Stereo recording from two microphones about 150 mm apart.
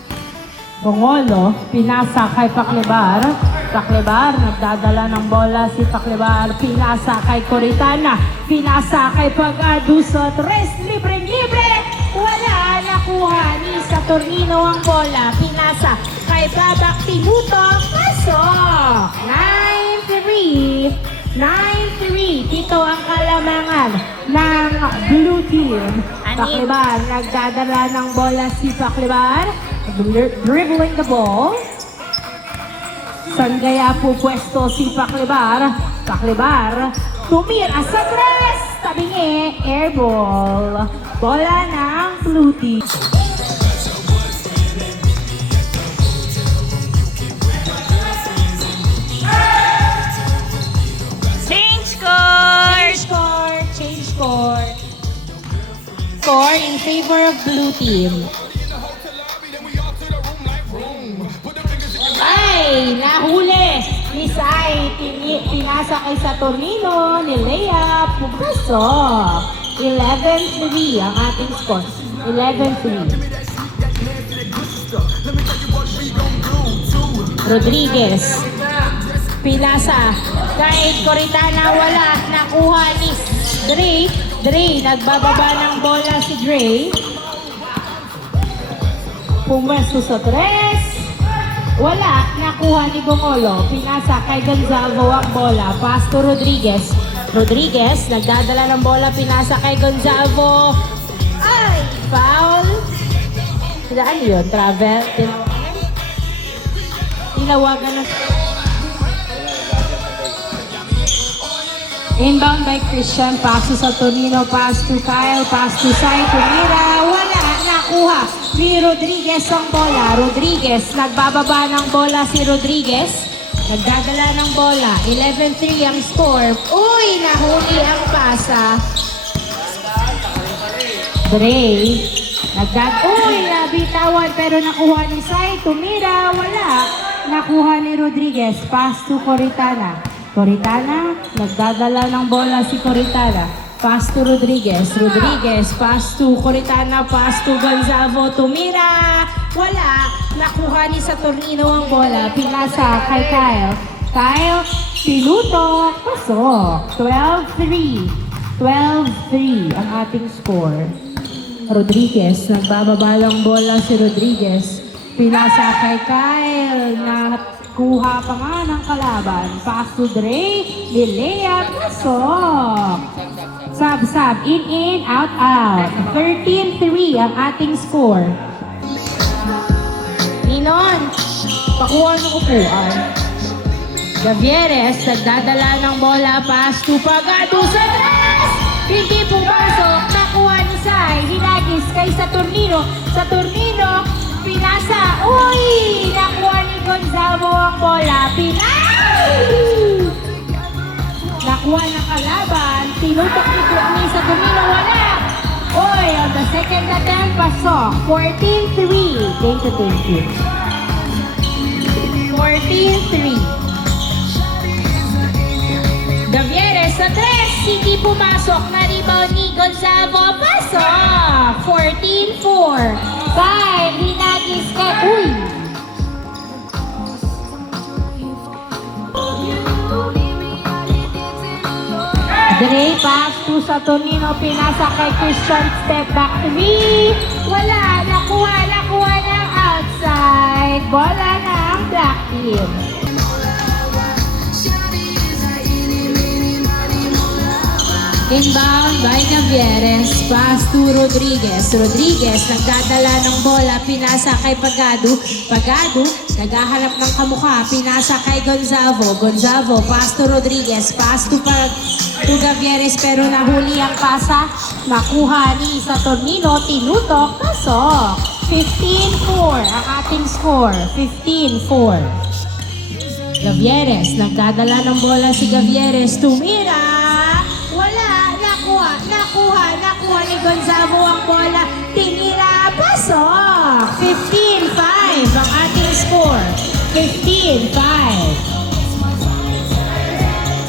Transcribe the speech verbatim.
Bongolo, pinasa kay Paclebar. Paclebar, nagdadala ng bola si Paclebar. Pinasa kay Coritana. Pinasa kay Pag-Adusot. Rest, libre-libre. Wala, nakuha ni Saturnino ang bola. Pinasa kay Babak Tinuto. Pasok! nine three. nine three. Ito ang kalamangan ng blue team. Paclebar, nagdadala ng bola si Paclebar. Dribbling the ball. Saan kaya po pwesto si Paclebar? Paclebar, tumira sa tres. Tabingi, air ball. Bola ng blue team. Change score! Change score! Change score! Score in favor of blue team. Ay, nahuli ni Sai, pinasa kay Saturnino, ni Lea, pumasok. eleven three ang ating score. eleven three. Rodriguez, pinasa kay Coritana, wala, nakuha ni Dre. Dre, nagbababa ng bola si Dre. Pumasok sa tres. Wala, nakuha ni Bongolo. Pinasa kay Gonzalo ang bola. Pass to Rodriguez. Rodriguez, nagdadala ng bola. Pinasa kay Gonzalo. Ay, foul. Ano yun? Travel? Tinawagan na. Inbound by Christian. Pass to Saturnino. Pass to Kyle. Pass to Sai. Tumira. Wala, nakuha ni Rodriguez ang bola. Rodriguez, nagbababa ng bola si Rodriguez. Nagdadala ng bola. eleven three ang score. Uy, nahuli ang pasa. Dre, nagdad... Uy, nabitawan pero nakuha ni Sai. Tumira, wala. Nakuha ni Rodriguez. Pass to Coritana. Coritana, nagdadala ng bola si Coritana. Pass to Rodriguez. Rodriguez, pass to Coritana, pass to Gonzalo. Tumira! Wala! Nakuha ni Saturnino ang bola. Pinasa kay Kyle. Kyle, Tinuto. Pasok. twelve three. twelve three ang ating score. Rodriguez, nagbababa ng bola si Rodriguez. Pinasa kay Kyle. Nakuha pa nga ng kalaban. Pass to Dre. Lilea. Pasok. Sub, sub. In, in, out, out. thirteen three ang ating score. Ninon, pakuha ng upuan. Gavieres, nagdadala ng bola. Pass to Pag-Adusot. Hindi pumasok. Nakuha ni Sai. Hinagis kay Saturnino. Saturnino, pinasa. Uy! Nakuha ni Gonzalo ang bola. Pinay! Nakuha ng kalaban. Tinutok ni Saturnino. Wala. Oy, on the second attempt, pasok. fourteen three. Thank you, thank you. fourteen three. Gavieres sa tres. Hindi pumasok. Na-rebound ni Gonzalo. Pasok. fourteen four. Five. Hinagis ka. Uy. Dre, pass to Saturnino, pinasa kay Christian, step back three. Wala, nakuha, nakuha ng outside. Bola ng black team. Inbound by Gavieres, pass to Rodriguez. Rodriguez, nagdadala ng bola, pinasa kay Pagado. Pagado, naghahanap ng kamukha, pinasa kay Gonzalo. Gonzalo, pass to Rodriguez, pass to Pag... to Gavieres pero nahuli ang pasa. Nakuha ni Saturnino, tinutok, pasok. fifteen four ang ating score. fifteen four. Gavieres, nagdadala ng bola si Gavieres. Tumira! Wala! Nakuha! Nakuha! Nakuha ni Gonzalo ang bola. Tinira! Pasok! fifteen five ang ating score. fifteen five.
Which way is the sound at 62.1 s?
40° left (ahead or behind).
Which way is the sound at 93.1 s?
30° right (ahead or behind).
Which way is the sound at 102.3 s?
65° left (ahead or behind).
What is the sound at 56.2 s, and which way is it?
Music, 45° left (ahead or behind).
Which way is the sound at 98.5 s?
55° left (ahead or behind).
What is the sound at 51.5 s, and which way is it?
Music, 15° left (ahead or behind).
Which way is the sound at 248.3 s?
80° left.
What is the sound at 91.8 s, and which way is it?
A woman's voice, 30° right (ahead or behind).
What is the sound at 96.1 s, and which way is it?
A woman's voice, 25° left (ahead or behind).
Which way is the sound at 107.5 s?
35° left (ahead or behind).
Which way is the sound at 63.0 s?
35° left (ahead or behind).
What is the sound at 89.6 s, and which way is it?
A woman's voice, 30° right (ahead or behind).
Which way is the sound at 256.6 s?
50° left (ahead or behind).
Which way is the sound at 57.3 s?
50° left (ahead or behind).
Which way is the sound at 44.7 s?
60° left (ahead or behind).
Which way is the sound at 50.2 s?
60° left (ahead or behind).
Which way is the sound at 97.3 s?
40° left (ahead or behind).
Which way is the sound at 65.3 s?
25° right (ahead or behind).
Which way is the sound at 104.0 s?
60° left (ahead or behind).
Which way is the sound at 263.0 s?
45° left (ahead or behind).